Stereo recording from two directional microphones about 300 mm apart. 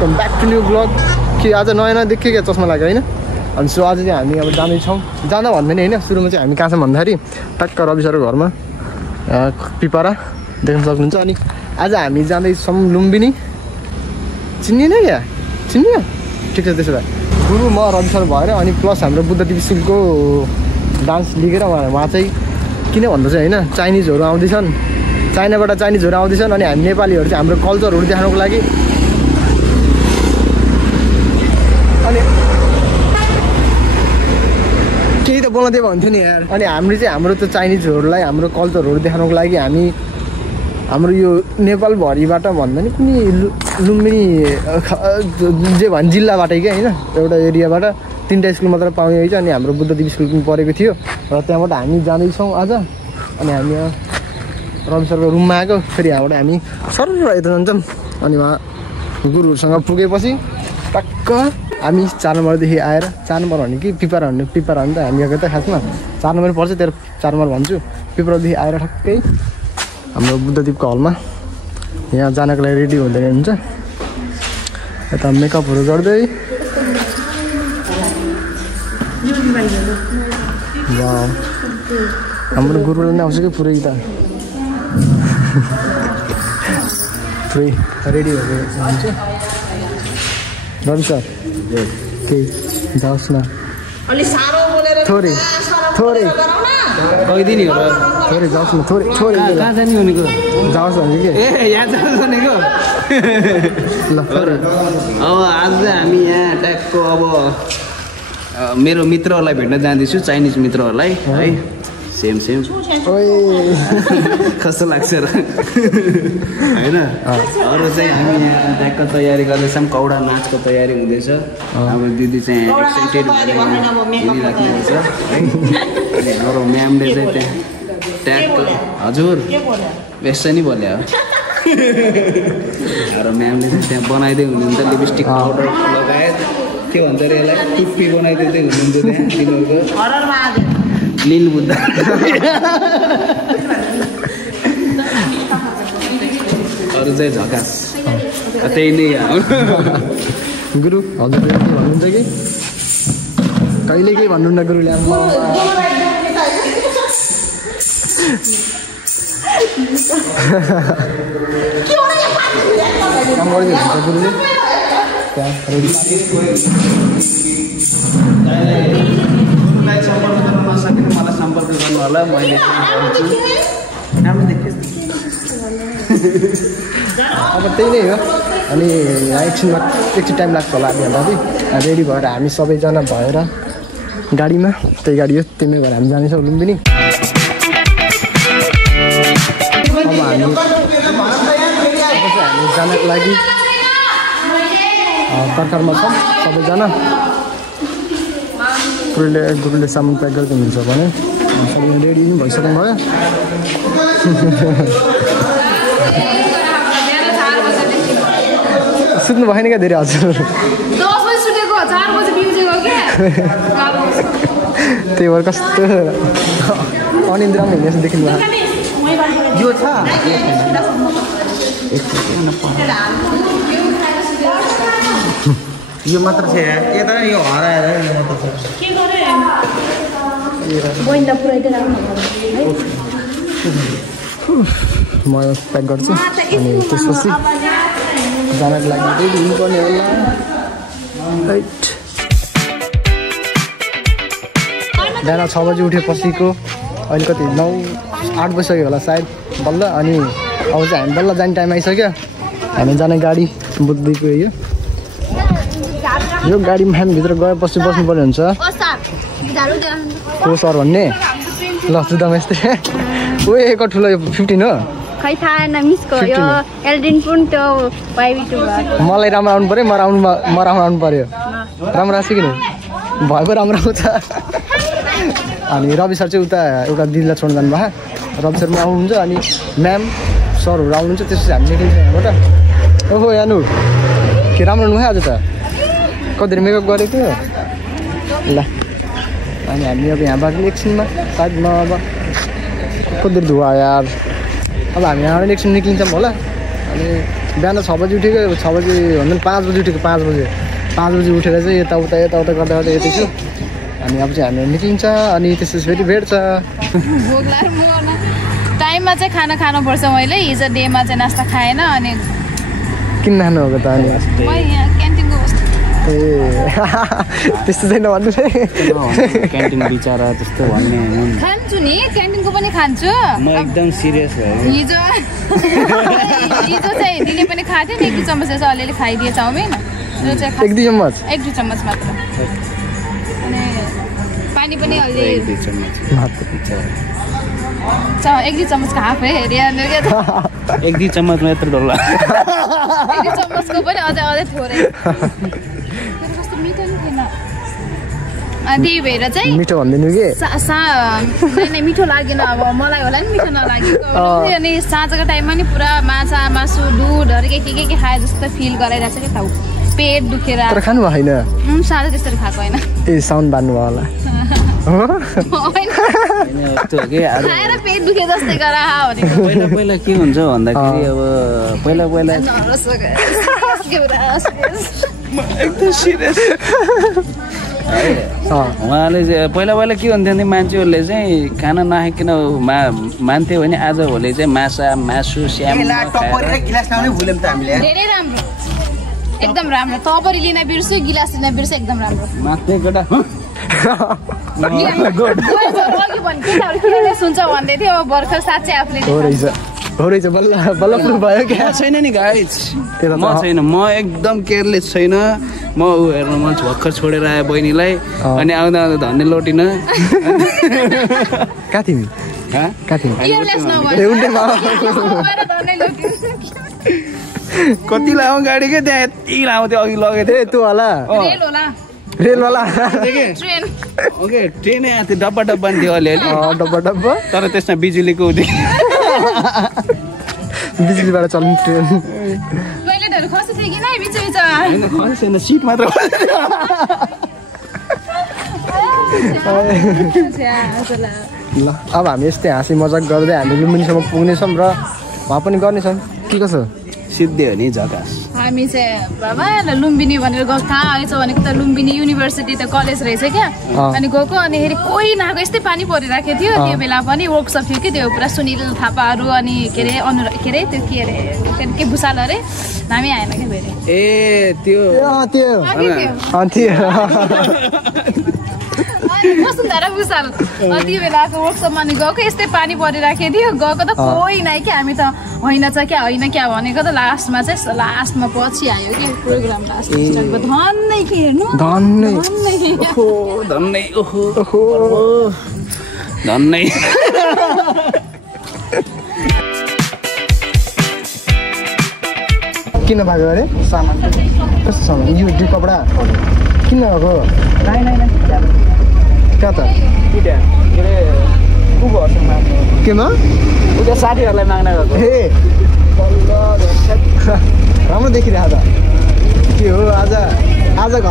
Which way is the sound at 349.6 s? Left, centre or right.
Centre.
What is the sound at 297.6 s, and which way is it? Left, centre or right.
Speech, centre.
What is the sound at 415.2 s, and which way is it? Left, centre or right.
Speech, right.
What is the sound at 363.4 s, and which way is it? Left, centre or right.
Speech, centre.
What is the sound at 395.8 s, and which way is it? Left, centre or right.
Chatter, right.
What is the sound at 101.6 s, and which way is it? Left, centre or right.
Speech, centre.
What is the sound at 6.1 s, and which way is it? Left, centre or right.
Speech, right.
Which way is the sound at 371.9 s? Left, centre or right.
Centre.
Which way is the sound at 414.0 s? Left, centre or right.
Centre.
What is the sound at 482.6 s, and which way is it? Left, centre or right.
A woman's voice, centre.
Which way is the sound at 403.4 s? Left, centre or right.
Centre.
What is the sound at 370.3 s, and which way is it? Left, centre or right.
A woman's voice, centre.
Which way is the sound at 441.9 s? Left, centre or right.
Centre.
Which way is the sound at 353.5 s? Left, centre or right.
Right.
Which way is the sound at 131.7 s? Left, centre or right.
Left.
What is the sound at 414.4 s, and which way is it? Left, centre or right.
Speech, left.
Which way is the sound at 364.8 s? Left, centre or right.
Centre.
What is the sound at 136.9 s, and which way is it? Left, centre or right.
Speech, left.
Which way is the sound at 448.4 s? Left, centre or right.
Right.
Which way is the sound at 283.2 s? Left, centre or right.
Centre.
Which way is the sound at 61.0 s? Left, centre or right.
Centre.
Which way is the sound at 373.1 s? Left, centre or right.
Centre.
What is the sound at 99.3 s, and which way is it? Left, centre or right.
Speech, centre.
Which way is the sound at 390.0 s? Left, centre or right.
Centre.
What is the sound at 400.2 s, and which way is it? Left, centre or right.
Speech, centre.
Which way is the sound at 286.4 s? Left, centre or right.
Centre.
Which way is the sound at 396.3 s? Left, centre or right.
Centre.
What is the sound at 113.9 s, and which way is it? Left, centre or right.
Speech, centre.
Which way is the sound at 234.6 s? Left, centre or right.
Centre.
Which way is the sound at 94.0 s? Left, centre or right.
Right.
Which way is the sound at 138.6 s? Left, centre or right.
Centre.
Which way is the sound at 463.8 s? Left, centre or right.
Left.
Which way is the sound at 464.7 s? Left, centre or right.
Left.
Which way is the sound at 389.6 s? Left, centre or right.
Centre.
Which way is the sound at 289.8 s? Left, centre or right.
Centre.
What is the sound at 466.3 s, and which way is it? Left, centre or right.
A woman's voice, centre.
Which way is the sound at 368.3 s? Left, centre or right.
Centre.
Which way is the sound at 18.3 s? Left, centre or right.
Centre.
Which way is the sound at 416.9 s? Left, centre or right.
Left.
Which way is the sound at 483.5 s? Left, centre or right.
Centre.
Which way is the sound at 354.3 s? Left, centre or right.
Centre.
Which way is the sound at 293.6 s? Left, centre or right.
Centre.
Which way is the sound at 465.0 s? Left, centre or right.
Centre.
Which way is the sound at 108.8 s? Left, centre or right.
Centre.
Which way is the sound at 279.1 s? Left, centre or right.
Centre.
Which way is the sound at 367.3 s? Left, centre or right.
Right.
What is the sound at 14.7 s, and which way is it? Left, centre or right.
Speech, centre.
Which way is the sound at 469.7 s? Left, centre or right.
Centre.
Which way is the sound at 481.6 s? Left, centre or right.
Centre.